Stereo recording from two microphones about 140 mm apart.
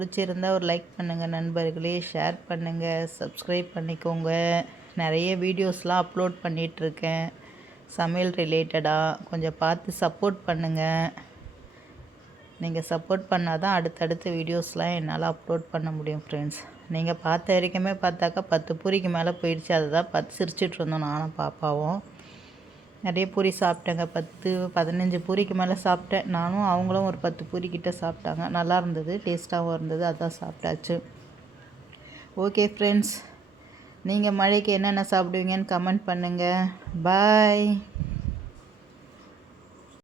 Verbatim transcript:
பிடிச்சிருந்தா ஒரு லைக் பண்ணுங்கள் நண்பர்களே, ஷேர் பண்ணுங்கள், சப்ஸ்கிரைப் பண்ணிக்கோங்க. நிறைய வீடியோஸ்லாம் அப்லோட் பண்ணிகிட்ருக்கேன் சமையல் ரிலேட்டடாக. கொஞ்சம் பார்த்து சப்போர்ட் பண்ணுங்கள். நீங்கள் சப்போர்ட் பண்ணால் தான் அடுத்தடுத்த வீடியோஸ்லாம் என்னால் அப்லோட் பண்ண முடியும் ஃப்ரெண்ட்ஸ். நீங்கள் பார்த்த வரைக்குமே பார்த்தாக்கா பத்து பூரிக்கு மேலே போயிடுச்சு. அதை தான் பார்த்து சிரிச்சிட்டு இருந்தோம் நானும் பாப்பாவும். நிறைய பூரி சாப்பிட்டேங்க. பத்து பதினஞ்சு பூரிக்கு மேலே சாப்பிட்டேன் நானும். அவங்களும் ஒரு பத்து பூரிக்கிட்ட சாப்பிட்டாங்க. நல்லா இருந்தது, டேஸ்ட்டாகவும் இருந்தது. அதான் சாப்பிட்டாச்சு. ஓகே ஃப்ரெண்ட்ஸ், நீங்கள் மழைக்கு என்னென்ன சாப்பிடுவீங்கன்னு கமெண்ட் பண்ணுங்கள். பாய்.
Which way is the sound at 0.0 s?
15° right (ahead or behind).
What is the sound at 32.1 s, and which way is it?
Speech, 20° right (ahead or behind).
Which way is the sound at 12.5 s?
15° right (ahead or behind).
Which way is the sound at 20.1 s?
10° right (ahead or behind).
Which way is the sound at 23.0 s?
15° right (ahead or behind).